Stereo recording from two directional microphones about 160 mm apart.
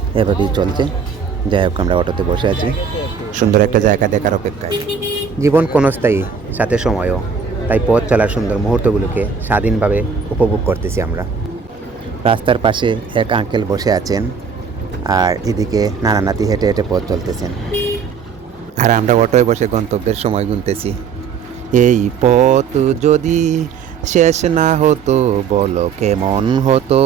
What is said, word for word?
এভাবেই চলছে। যাই হোক, আমরা অটোতে বসে আছি সুন্দর একটা জায়গা দেখার অপেক্ষায়। জীবন ক্ষণস্থায়ী, সাথে সময়ও, তাই পথ চলার সুন্দর মুহূর্তগুলোকে স্বাধীনভাবে উপভোগ করতেছি আমরা। রাস্তার পাশে এক আঙ্কেল বসে আছেন আর এদিকে নানা নাতি হেঁটে হেঁটে পথ চলতেছেন, আর আমরা অটোয় বসে গন্তব্যের সময় গুনতেছি। এই পথ যদি শেষ না হতো বলো কেমন হতো।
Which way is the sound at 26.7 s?
40° right (ahead or behind).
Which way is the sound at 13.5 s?
25° right (ahead or behind).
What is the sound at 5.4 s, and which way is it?
A man's voice, 15° right (ahead or behind).